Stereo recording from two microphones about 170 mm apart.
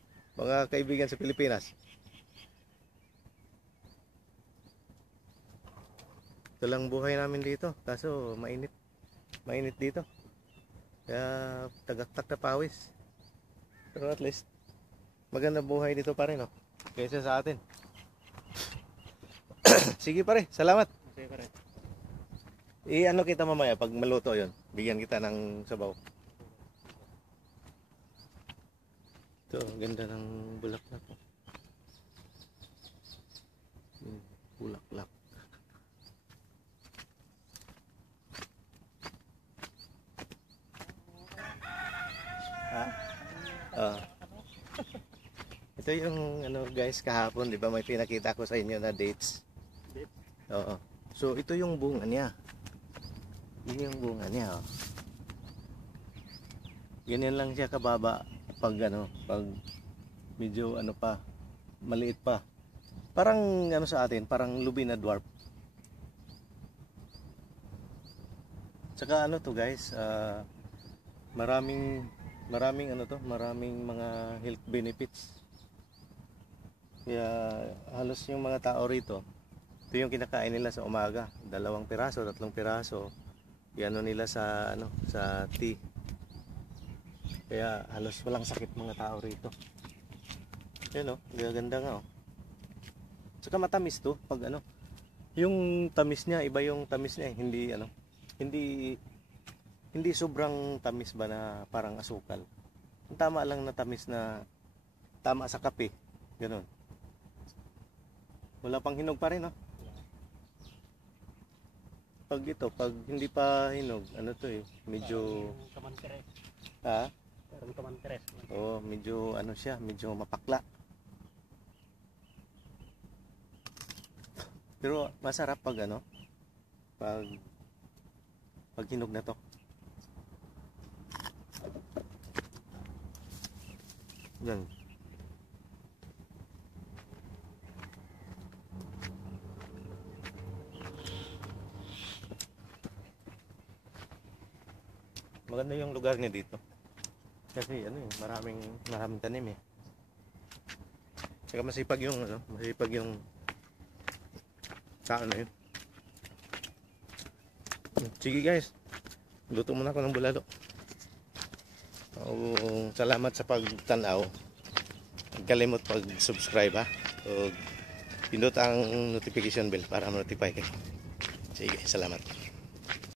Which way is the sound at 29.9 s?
30° left (ahead or behind).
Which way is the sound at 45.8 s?
25° left (ahead or behind).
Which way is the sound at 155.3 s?
5° left (ahead or behind).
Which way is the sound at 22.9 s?
10° left (ahead or behind).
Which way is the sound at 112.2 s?
15° left (ahead or behind).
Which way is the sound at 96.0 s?
20° left (ahead or behind).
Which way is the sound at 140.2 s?
5° left (ahead or behind).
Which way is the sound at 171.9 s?
Centre (ahead or behind).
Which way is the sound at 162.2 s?
5° right (ahead or behind).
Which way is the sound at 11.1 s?
15° left (ahead or behind).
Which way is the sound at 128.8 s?
20° left (ahead or behind).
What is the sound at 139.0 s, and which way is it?
Bee, 15° left (ahead or behind).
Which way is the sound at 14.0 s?
10° left (ahead or behind).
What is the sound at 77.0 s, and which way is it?
Speech, 25° left (ahead or behind).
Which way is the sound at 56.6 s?
30° left (ahead or behind).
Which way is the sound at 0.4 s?
20° left (ahead or behind).